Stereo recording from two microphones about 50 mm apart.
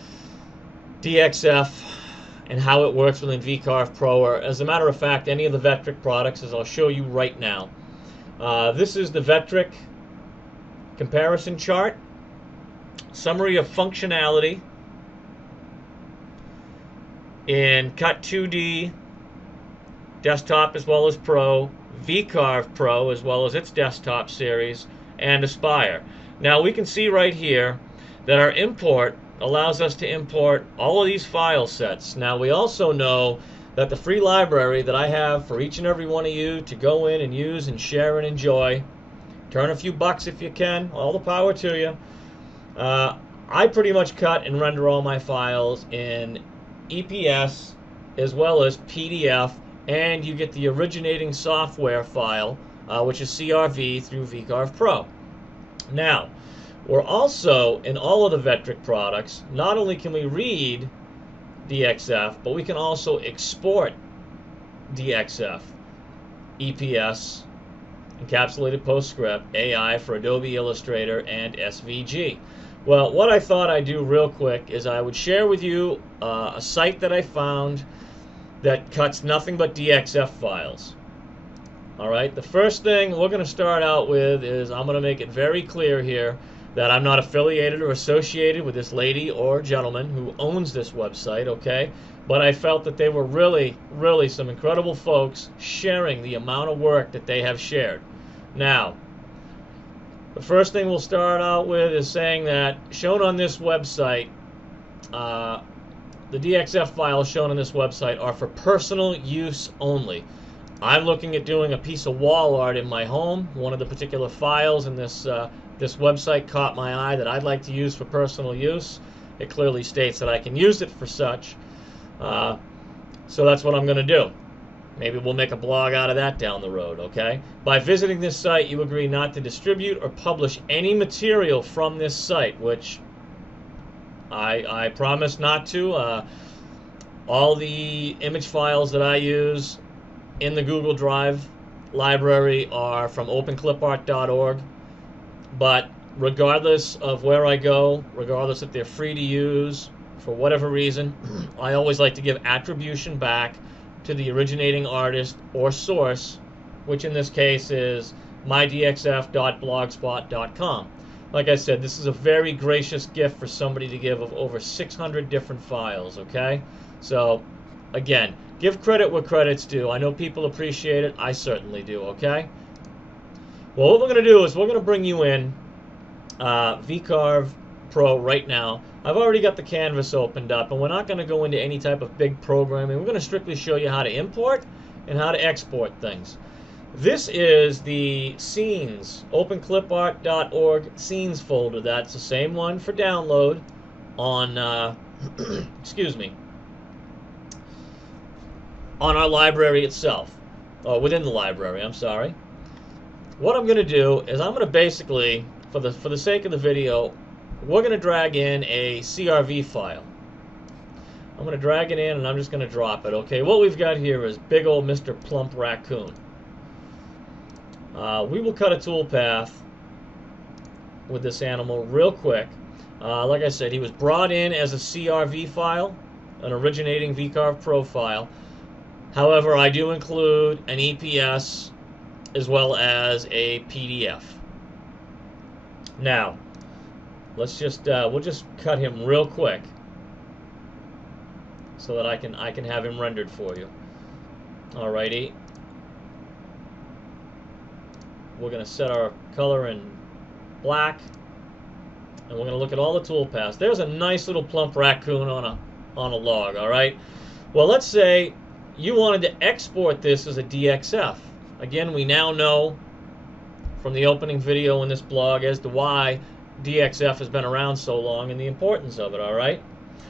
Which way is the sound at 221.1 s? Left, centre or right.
Centre.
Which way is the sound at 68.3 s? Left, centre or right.
Centre.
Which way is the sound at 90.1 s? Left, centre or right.
Centre.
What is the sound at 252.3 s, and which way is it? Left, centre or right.
Speech, centre.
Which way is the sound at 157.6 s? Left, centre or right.
Centre.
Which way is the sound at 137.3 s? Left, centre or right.
Centre.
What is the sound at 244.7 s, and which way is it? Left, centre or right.
Speech, centre.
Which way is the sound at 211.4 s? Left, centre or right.
Centre.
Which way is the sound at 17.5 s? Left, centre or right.
Centre.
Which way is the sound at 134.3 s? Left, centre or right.
Centre.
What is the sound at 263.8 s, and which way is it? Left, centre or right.
Speech, centre.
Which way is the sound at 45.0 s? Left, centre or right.
Centre.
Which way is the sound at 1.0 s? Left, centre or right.
Centre.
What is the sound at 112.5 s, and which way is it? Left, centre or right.
Speech, centre.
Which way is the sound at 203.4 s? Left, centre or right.
Centre.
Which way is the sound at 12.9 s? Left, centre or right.
Centre.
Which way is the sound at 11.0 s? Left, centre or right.
Centre.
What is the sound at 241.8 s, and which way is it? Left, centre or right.
Speech, centre.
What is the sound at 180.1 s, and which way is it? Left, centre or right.
Speech, centre.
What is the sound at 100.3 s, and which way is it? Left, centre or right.
Speech, centre.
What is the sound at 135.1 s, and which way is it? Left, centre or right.
Speech, centre.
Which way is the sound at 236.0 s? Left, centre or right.
Centre.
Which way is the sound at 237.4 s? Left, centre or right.
Centre.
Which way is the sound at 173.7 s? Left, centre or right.
Centre.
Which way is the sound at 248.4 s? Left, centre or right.
Centre.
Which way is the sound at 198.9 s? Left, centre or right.
Centre.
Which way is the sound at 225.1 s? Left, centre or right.
Centre.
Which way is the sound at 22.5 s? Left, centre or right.
Centre.